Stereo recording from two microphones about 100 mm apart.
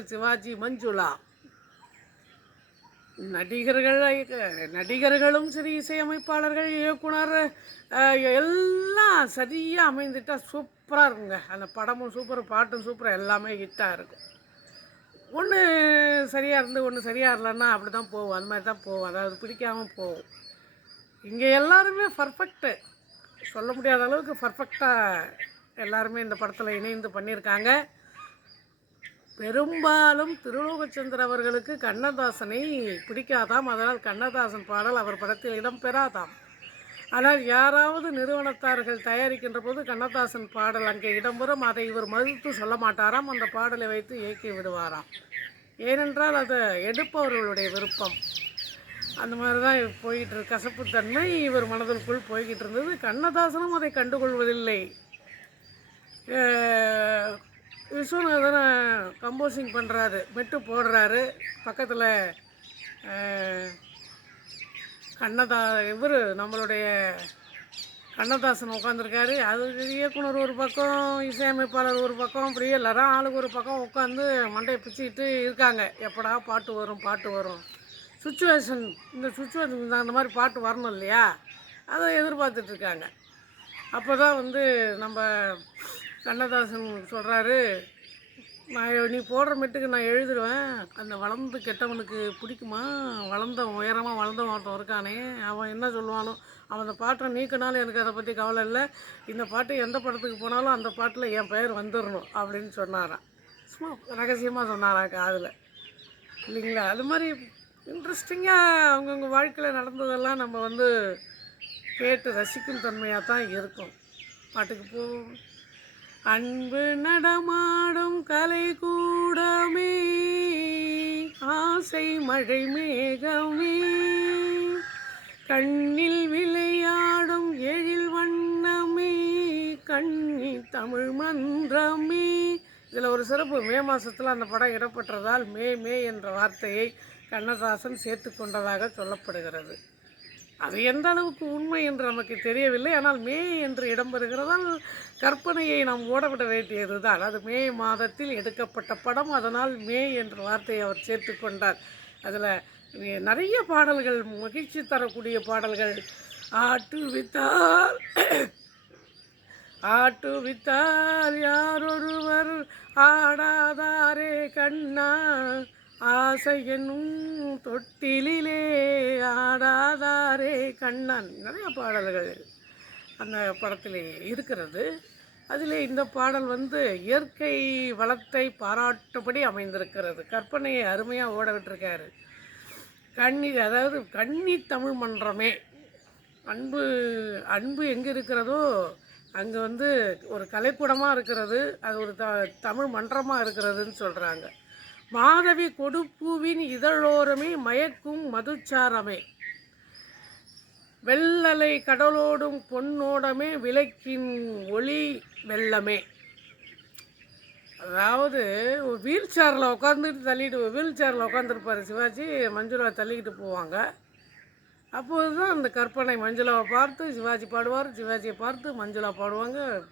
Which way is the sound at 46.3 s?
55° left (ahead or behind).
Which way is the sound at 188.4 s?
25° left (ahead or behind).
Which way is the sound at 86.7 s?
30° left (ahead or behind).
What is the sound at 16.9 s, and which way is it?
Speech, 55° left (ahead or behind).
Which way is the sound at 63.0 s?
40° left (ahead or behind).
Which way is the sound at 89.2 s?
25° left (ahead or behind).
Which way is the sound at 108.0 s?
20° left (ahead or behind).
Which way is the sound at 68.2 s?
30° left (ahead or behind).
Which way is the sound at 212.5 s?
35° left (ahead or behind).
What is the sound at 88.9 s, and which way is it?
Speech, 40° left (ahead or behind).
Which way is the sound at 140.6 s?
45° left (ahead or behind).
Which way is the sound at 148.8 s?
25° left (ahead or behind).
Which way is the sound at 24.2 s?
20° left (ahead or behind).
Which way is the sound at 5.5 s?
50° left (ahead or behind).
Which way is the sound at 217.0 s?
20° left (ahead or behind).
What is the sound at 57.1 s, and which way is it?
Speech, 40° left (ahead or behind).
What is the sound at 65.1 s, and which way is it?
Speech, 30° left (ahead or behind).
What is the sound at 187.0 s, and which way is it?
Speech, 45° left (ahead or behind).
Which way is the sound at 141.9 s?
30° left (ahead or behind).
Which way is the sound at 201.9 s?
25° left (ahead or behind).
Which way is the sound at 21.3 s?
50° left (ahead or behind).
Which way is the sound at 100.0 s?
30° left (ahead or behind).